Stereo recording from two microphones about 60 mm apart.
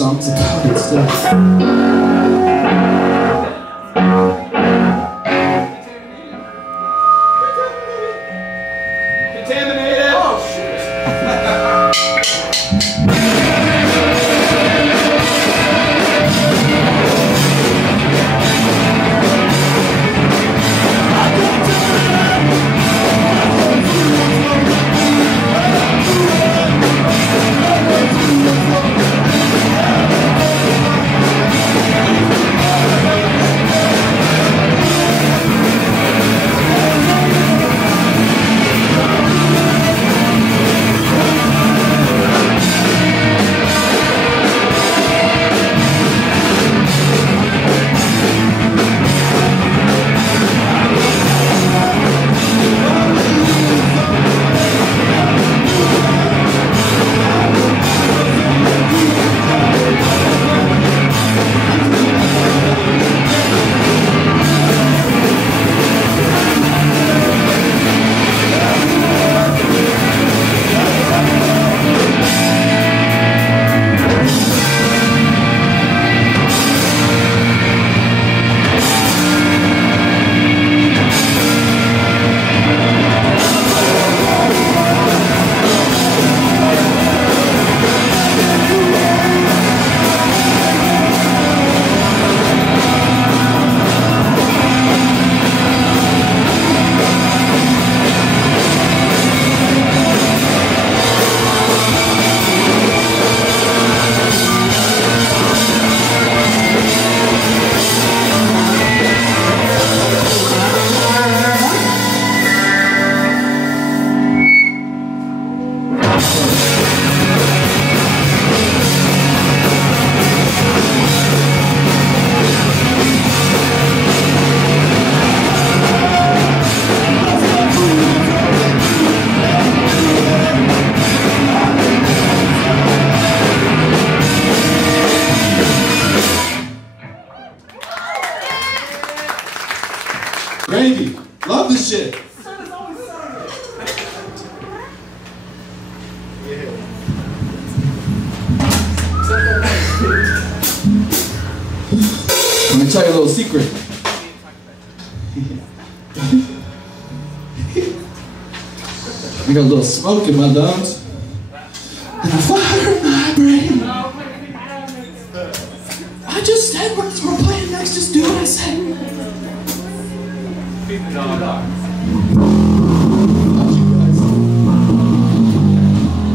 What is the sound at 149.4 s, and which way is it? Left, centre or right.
Music, centre.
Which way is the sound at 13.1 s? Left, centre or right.
Centre.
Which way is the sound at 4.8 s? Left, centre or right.
Centre.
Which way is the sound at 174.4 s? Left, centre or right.
Centre.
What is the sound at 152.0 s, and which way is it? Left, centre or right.
Drum kit, centre.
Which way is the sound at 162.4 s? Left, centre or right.
Centre.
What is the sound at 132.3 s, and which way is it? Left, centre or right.
Music, centre.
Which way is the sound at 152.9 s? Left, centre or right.
Centre.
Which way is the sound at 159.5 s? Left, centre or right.
Centre.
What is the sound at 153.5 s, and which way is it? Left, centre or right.
Speech, centre.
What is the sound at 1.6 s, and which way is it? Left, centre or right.
Music, centre.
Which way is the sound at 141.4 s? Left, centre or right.
Centre.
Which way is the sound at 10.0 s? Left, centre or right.
Centre.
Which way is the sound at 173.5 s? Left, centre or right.
Centre.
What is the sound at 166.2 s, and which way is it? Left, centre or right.
Music, right.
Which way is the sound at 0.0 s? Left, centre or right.
Right.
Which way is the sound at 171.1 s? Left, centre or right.
Centre.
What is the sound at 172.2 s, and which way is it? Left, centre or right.
Music, centre.